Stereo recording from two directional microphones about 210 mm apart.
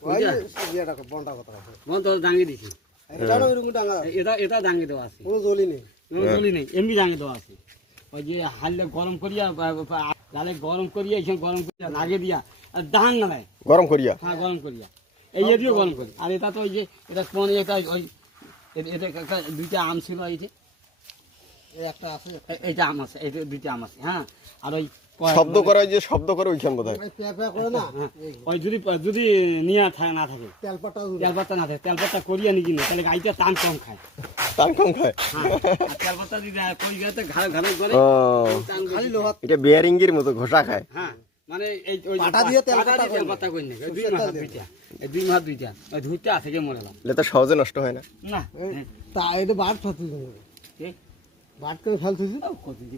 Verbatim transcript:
দাঙ্গি দিছি এটা এটা দাঙ্গি দেওয়া আছে, কোনো জলি নেই, কোনো জলি নেই, এমনি দাঙ্গি দেওয়া আছে। ওই যে হাললে গরম করিয়া লালে গরম করিয়া এই গরম করিয়া লাগে দিয়া দাহান না নাই গরম করিয়া, হ্যাঁ গরম করিয়া এই দিয়েও গরম করি। আর এটা তো ওই যে এটা কোন এটা ওই এটা দুইটা আম ছিল, এই যে একটা আছে, এইটা আম আছে, এই দুইটা আম আছে, হ্যাঁ। আর ওই শব্দ করে যে শব্দ করে ওইখান কোথায় করে না, ওই যদি যদি নিয়া থাকে না থাকে তেলপাতা তেলপাতা না থাকে তেলপাতা করিয়া নিকি না, তাহলে গাইটা টান কম খায়, টান কম খায়। তেলপাতা যদি কই গাতে ঘাড় ঘাড় করে খালি লোহা, এটা বেয়ারিং এর মতো ঘষা খায়, হ্যাঁ। মানে এই ওই পাটা দিয়ে তেলপাতা তেলপাতা কই না, দুই মাস দুইটা, এই দুই মাস দুইটা ওই ধুইতে আছে কে মরেলাম, এটা সহজে নষ্ট হয় না, না তা এটা বাদ ফাতি ঠিক বাদ করে ফেলতেছি।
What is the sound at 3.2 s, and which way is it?
A man's voice, 40° left (ahead or behind).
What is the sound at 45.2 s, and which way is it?
Speech, 55° left (ahead or behind).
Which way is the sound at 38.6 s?
50° left (ahead or behind).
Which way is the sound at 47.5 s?
30° left (ahead or behind).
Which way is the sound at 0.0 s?
40° left (ahead or behind).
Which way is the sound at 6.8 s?
35° left (ahead or behind).